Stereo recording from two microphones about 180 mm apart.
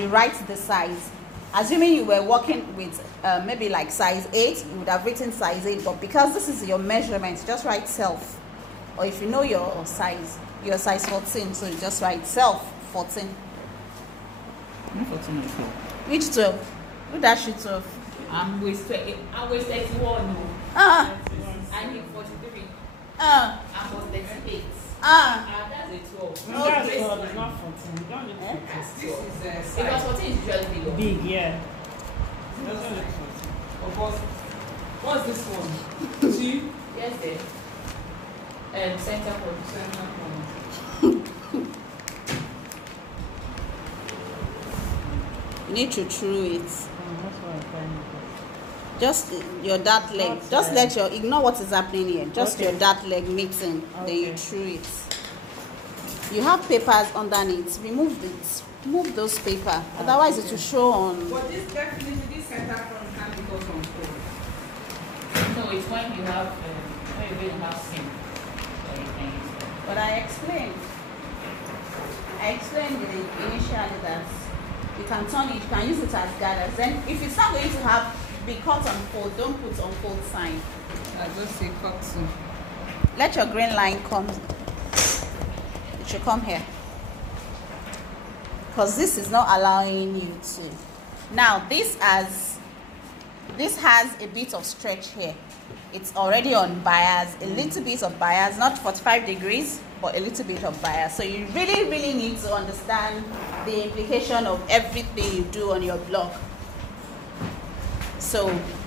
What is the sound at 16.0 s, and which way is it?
A woman's voice, centre (ahead or behind).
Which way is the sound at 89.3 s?
15° right (ahead or behind).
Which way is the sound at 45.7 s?
30° left (ahead or behind).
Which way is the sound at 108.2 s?
Centre (ahead or behind).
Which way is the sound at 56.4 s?
25° left (ahead or behind).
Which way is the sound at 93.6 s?
20° right (ahead or behind).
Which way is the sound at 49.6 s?
30° left (ahead or behind).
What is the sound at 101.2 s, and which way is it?
A woman's voice, 35° left (ahead or behind).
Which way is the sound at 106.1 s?
Centre (ahead or behind).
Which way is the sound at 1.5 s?
15° left (ahead or behind).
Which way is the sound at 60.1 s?
25° left (ahead or behind).